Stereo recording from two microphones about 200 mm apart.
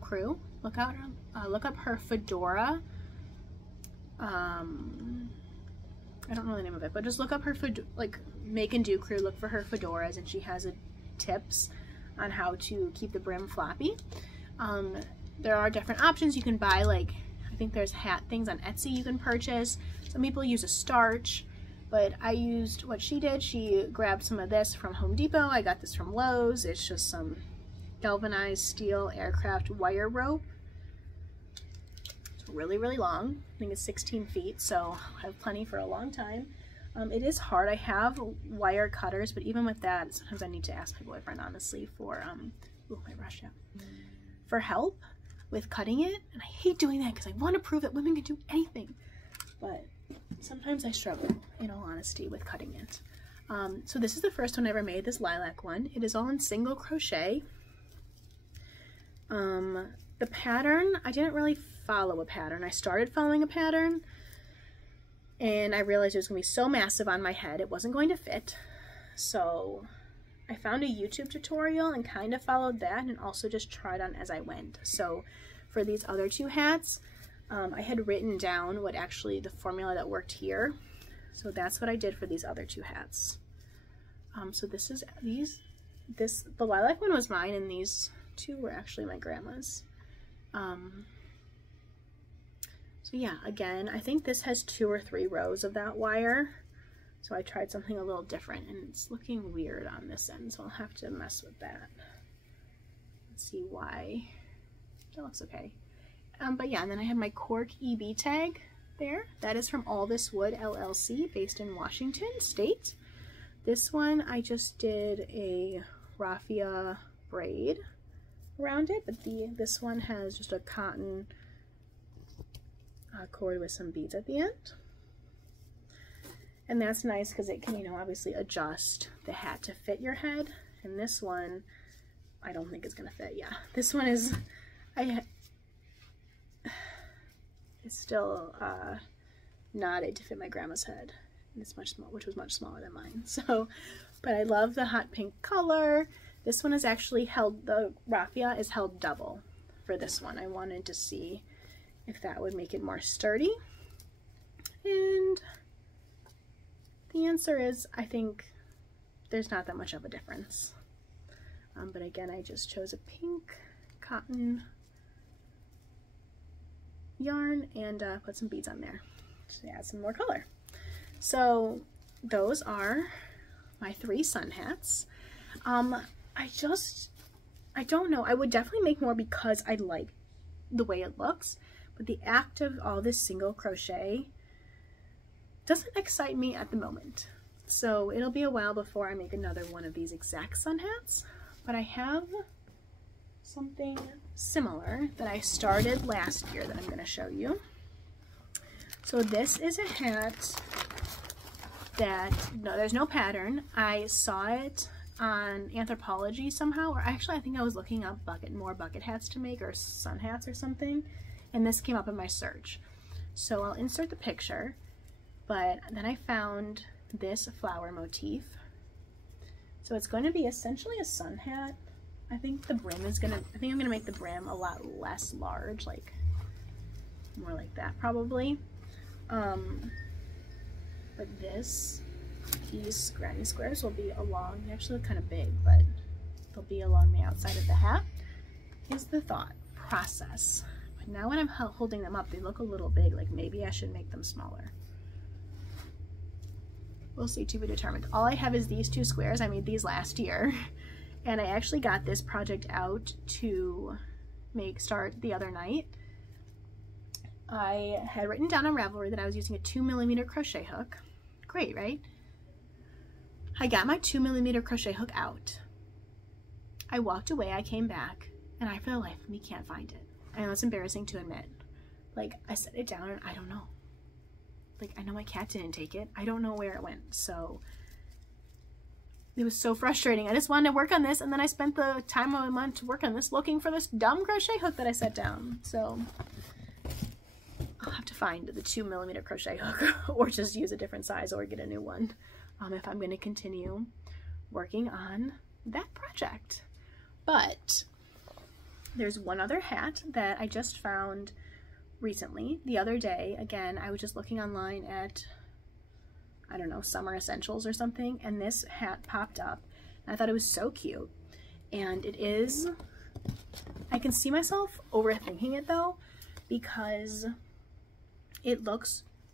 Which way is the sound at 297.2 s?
25° right (ahead or behind).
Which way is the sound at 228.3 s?
5° right (ahead or behind).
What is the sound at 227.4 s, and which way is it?
Speech, 5° right (ahead or behind).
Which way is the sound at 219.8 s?
10° right (ahead or behind).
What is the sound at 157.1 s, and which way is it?
Speech, 10° right (ahead or behind).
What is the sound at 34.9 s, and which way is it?
Speech, 5° right (ahead or behind).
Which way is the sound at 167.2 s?
15° right (ahead or behind).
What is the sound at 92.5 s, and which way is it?
A woman's voice, 5° right (ahead or behind).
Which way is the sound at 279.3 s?
5° right (ahead or behind).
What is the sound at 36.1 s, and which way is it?
Speech, 25° right (ahead or behind).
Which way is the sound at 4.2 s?
5° right (ahead or behind).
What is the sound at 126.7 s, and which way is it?
A woman's voice, 10° right (ahead or behind).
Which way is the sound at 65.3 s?
5° right (ahead or behind).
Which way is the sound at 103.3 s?
5° right (ahead or behind).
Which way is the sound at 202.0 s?
Centre (ahead or behind).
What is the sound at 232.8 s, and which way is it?
A woman's voice, centre (ahead or behind).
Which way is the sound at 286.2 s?
20° left (ahead or behind).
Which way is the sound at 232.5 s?
15° right (ahead or behind).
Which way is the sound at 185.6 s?
10° right (ahead or behind).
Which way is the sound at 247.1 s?
5° right (ahead or behind).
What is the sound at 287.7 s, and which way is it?
Speech, centre (ahead or behind).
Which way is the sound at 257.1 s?
15° right (ahead or behind).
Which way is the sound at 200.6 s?
5° left (ahead or behind).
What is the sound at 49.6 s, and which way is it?
A woman's voice, 25° right (ahead or behind).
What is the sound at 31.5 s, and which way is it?
Cutlery, 5° right (ahead or behind).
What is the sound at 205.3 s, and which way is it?
Speech, 5° right (ahead or behind).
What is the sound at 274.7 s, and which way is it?
Speech, 5° right (ahead or behind).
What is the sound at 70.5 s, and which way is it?
Speech, centre (ahead or behind).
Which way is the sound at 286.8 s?
35° left (ahead or behind).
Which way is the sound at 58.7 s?
10° right (ahead or behind).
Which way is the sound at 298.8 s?
10° right (ahead or behind).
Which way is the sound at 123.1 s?
10° right (ahead or behind).